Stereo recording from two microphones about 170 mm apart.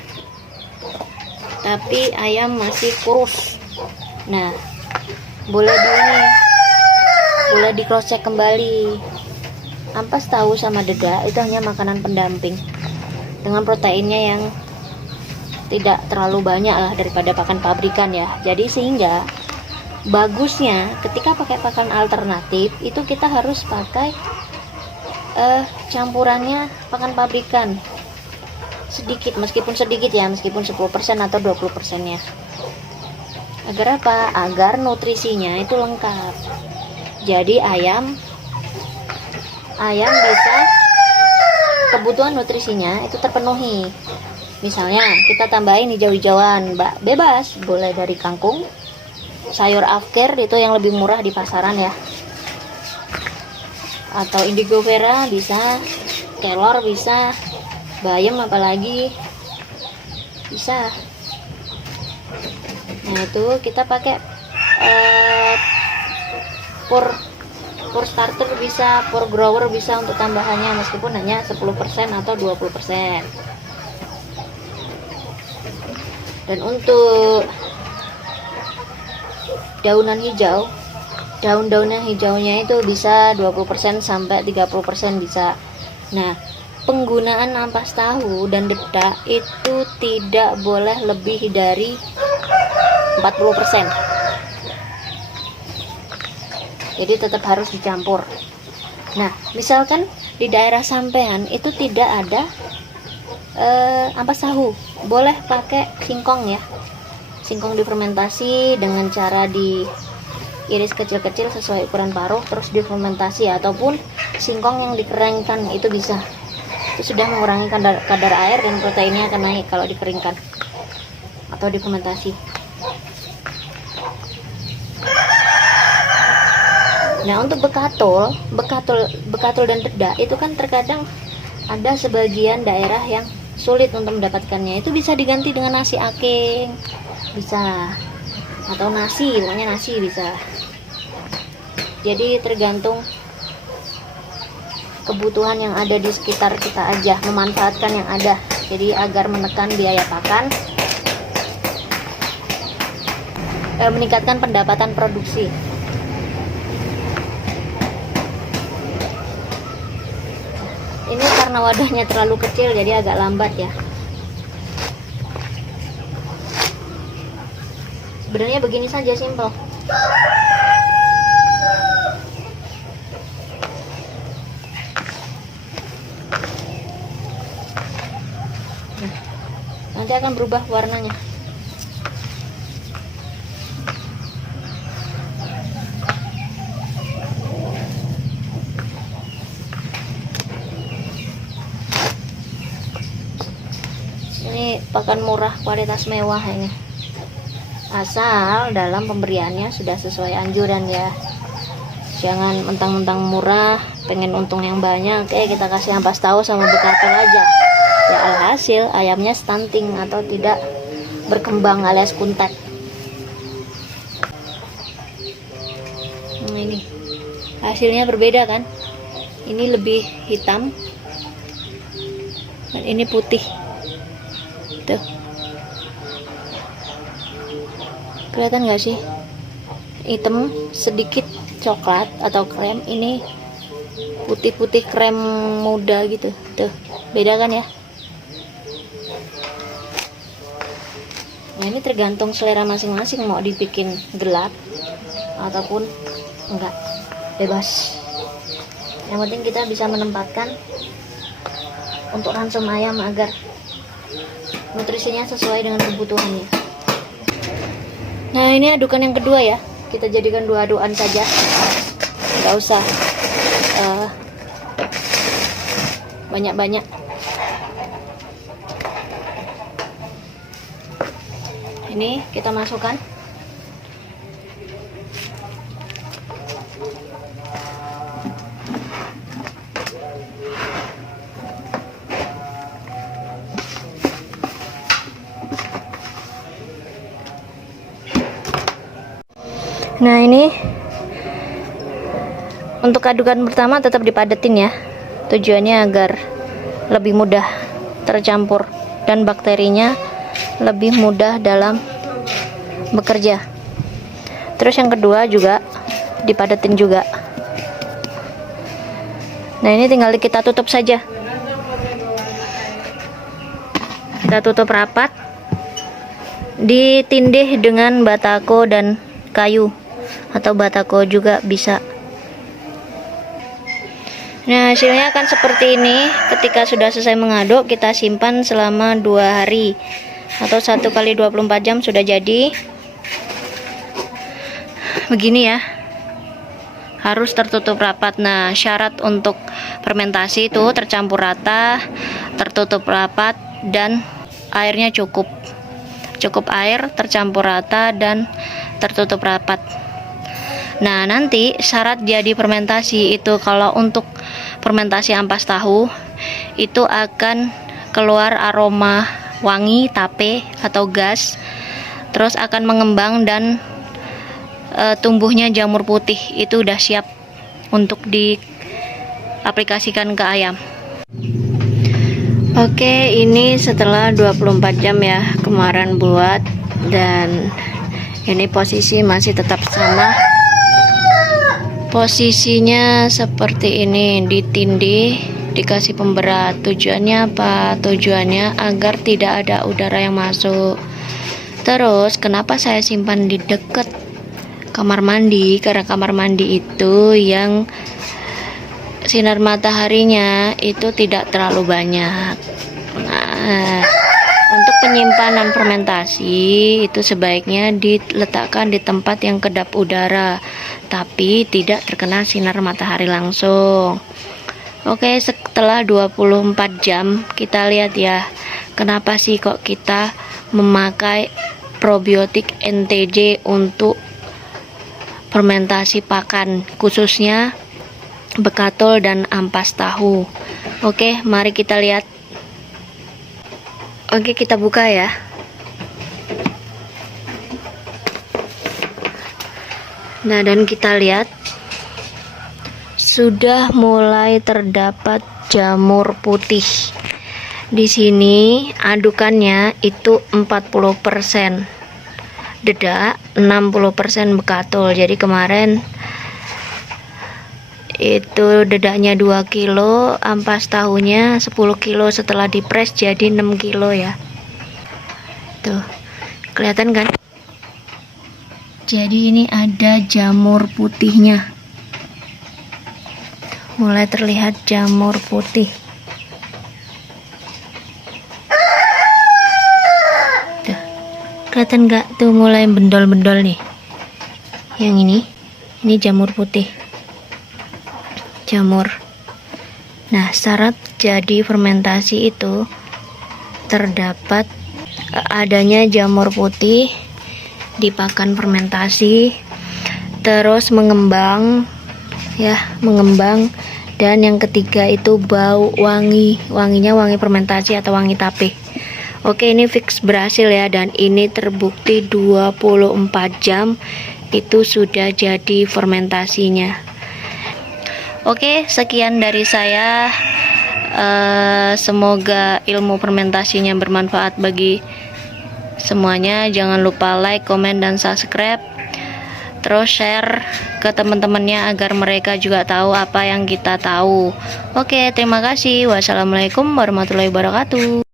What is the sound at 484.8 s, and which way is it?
Speech, centre (ahead or behind).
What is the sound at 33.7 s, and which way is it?
Speech, 30° right (ahead or behind).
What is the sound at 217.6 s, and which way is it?
Speech, 35° right (ahead or behind).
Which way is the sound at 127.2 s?
30° right (ahead or behind).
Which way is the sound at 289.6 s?
10° right (ahead or behind).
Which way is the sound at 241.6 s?
30° right (ahead or behind).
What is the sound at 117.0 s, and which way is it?
A woman's voice, 25° right (ahead or behind).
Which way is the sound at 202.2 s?
30° right (ahead or behind).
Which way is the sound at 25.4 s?
30° right (ahead or behind).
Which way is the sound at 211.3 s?
25° right (ahead or behind).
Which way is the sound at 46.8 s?
30° right (ahead or behind).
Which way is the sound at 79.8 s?
25° right (ahead or behind).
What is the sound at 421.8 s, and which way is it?
A woman's voice, 5° left (ahead or behind).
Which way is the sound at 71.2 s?
25° right (ahead or behind).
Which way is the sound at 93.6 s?
35° right (ahead or behind).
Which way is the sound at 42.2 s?
30° right (ahead or behind).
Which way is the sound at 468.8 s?
25° left (ahead or behind).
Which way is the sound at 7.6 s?
25° right (ahead or behind).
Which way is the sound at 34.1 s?
20° right (ahead or behind).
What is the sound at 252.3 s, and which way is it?
Speech, 20° right (ahead or behind).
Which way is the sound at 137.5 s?
20° right (ahead or behind).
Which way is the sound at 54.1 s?
25° right (ahead or behind).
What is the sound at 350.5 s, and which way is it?
Music, centre (ahead or behind).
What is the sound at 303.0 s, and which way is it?
A woman's voice, 5° right (ahead or behind).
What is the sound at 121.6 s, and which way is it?
Speech, 25° right (ahead or behind).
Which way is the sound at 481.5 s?
Centre (ahead or behind).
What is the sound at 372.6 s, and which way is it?
Speech, 5° left (ahead or behind).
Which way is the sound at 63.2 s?
30° right (ahead or behind).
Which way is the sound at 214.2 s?
5° right (ahead or behind).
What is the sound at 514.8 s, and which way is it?
Speech, 5° left (ahead or behind).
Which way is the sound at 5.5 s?
20° right (ahead or behind).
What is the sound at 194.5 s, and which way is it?
Speech, 30° right (ahead or behind).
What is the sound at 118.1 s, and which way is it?
Speech, 30° right (ahead or behind).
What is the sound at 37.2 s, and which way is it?
Speech, 30° right (ahead or behind).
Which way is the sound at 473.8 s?
15° left (ahead or behind).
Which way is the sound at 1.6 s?
40° right (ahead or behind).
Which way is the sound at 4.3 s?
35° right (ahead or behind).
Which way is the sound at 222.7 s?
40° right (ahead or behind).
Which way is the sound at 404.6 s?
5° left (ahead or behind).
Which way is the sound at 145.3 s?
20° right (ahead or behind).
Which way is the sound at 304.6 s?
5° left (ahead or behind).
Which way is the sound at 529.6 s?
5° left (ahead or behind).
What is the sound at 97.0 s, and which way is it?
Speech, 25° right (ahead or behind).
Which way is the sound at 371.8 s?
5° left (ahead or behind).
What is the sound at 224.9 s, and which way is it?
Speech, 35° right (ahead or behind).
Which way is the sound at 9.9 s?
20° right (ahead or behind).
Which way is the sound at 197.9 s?
25° right (ahead or behind).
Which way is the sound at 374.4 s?
5° left (ahead or behind).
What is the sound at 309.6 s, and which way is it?
Speech, centre (ahead or behind).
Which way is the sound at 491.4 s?
5° left (ahead or behind).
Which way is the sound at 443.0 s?
20° left (ahead or behind).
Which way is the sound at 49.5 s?
30° right (ahead or behind).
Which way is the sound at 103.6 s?
30° right (ahead or behind).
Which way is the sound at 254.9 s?
25° right (ahead or behind).